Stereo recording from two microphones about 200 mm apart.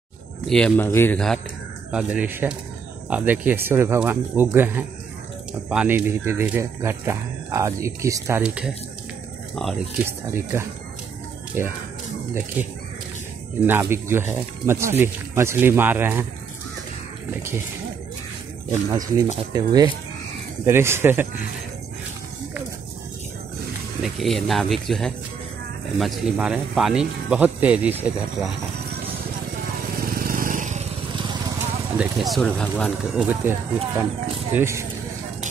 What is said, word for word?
ये महावीर घाट का दृश्य आप देखिए, सूर्य भगवान उग गए हैं और पानी धीरे धीरे घट रहा है। आज इक्कीस तारीख है और इक्कीस तारीख का यह देखिए नाविक जो है मछली मछली मार रहे हैं। देखिए ये मछली मारते हुए दृश्य। देखिए ये नाविक जो है मछली मार रहे हैं। पानी बहुत तेजी से घट रहा है। देखिए सूर्य भगवान के उगते हुए दृश्य।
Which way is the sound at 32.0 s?
Centre (ahead or behind).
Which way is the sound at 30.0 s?
45° right (ahead or behind).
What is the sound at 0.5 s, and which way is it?
Speech, 5° left (ahead or behind).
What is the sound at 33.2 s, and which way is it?
Speech, 10° right (ahead or behind).